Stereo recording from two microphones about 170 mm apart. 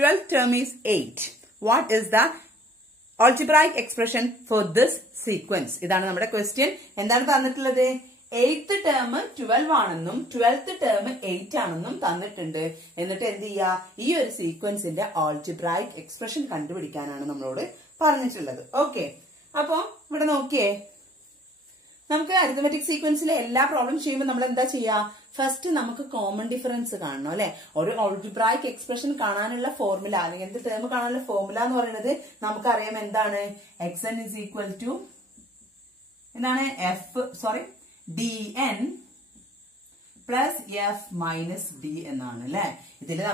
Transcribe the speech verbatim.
twelfth term is eight. What is the algebraic expression for this sequence? Idana nammade question. Endana thannittullathu? eighth term twelve ആണെന്നും twelfth term eight ആണെന്നും തന്നിട്ടുണ്ട്. എന്നിട്ട് എന്ത് ചെയ്യുക? ഈ ഒരു സീക്വൻസിന്റെ ആൾജിബ്രായിക് എക്സ്പ്രഷൻ കണ്ടുപിടിക്കാനാണ് നമ്മളോട് പറഞ്ഞിട്ടുള്ളത്. ഓക്കെ, അപ്പൊ ഇവിടെ നോക്കിയേ, നമുക്ക് അരിത്മെറ്റിക് സീക്വൻസിലെ എല്ലാ പ്രോബ്ലം ചെയ്യുമ്പോൾ നമ്മൾ എന്താ ചെയ്യാ? ഫസ്റ്റ് നമുക്ക് കോമൺ ഡിഫറൻസ് കാണണം അല്ലെ. ഒരു ആൾജിബ്രായിക് എക്സ്പ്രഷൻ കാണാനുള്ള ഫോർമുല അല്ലെങ്കിൽ എന്ത് ടേം കാണാനുള്ള ഫോർമുല എന്ന് പറയുന്നത് നമുക്കറിയാം. എന്താണ്? X N is equal to എന്താണ്? F sorry D N plus F minus D എന്നാണ് അല്ലെ. ഇതിൽ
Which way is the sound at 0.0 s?
10° right (ahead or behind).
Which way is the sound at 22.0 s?
25° right (ahead or behind).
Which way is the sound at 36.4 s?
15° right (ahead or behind).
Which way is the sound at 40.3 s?
15° right (ahead or behind).